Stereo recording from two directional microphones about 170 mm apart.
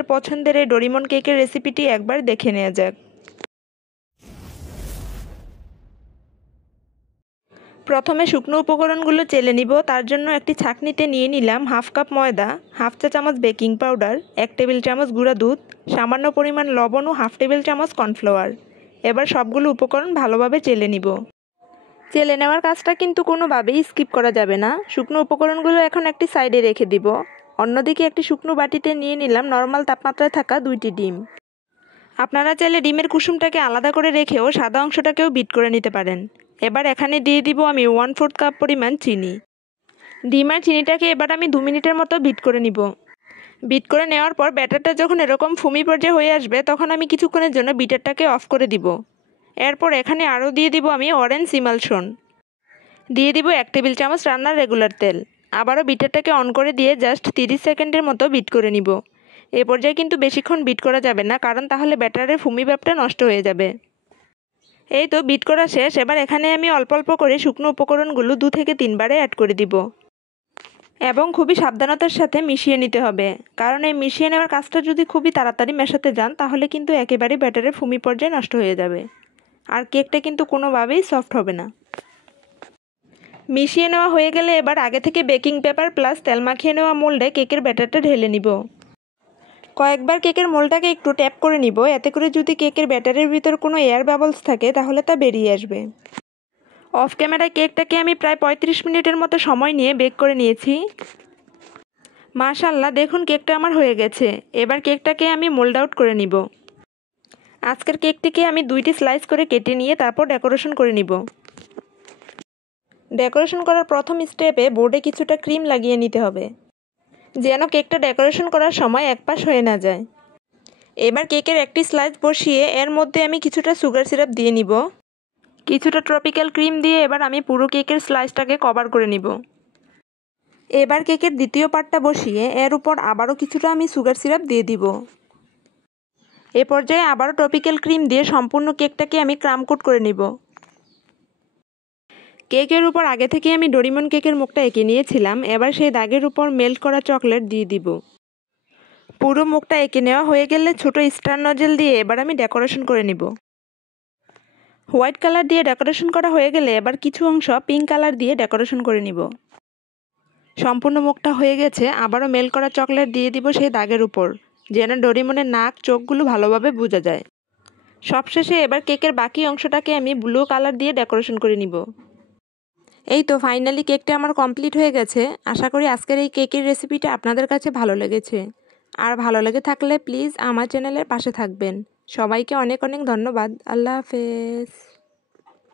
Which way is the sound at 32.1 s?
40° left (ahead or behind).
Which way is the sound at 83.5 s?
35° left (ahead or behind).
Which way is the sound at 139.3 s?
35° left (ahead or behind).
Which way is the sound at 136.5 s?
30° left (ahead or behind).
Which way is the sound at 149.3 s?
50° left (ahead or behind).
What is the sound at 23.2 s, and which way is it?
A woman's voice, 25° left (ahead or behind).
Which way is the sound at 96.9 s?
45° left (ahead or behind).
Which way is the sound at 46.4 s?
45° left (ahead or behind).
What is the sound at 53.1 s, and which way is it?
Speech, 45° left (ahead or behind).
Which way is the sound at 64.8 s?
40° left (ahead or behind).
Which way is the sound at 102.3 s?
35° left (ahead or behind).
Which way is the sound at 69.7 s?
40° left (ahead or behind).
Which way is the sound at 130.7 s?
40° left (ahead or behind).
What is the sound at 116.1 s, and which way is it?
Speech, 30° left (ahead or behind).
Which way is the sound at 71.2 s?
35° left (ahead or behind).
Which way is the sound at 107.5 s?
35° left (ahead or behind).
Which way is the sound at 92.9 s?
30° left (ahead or behind).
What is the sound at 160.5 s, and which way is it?
A woman's voice, 40° left (ahead or behind).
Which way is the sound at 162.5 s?
40° left (ahead or behind).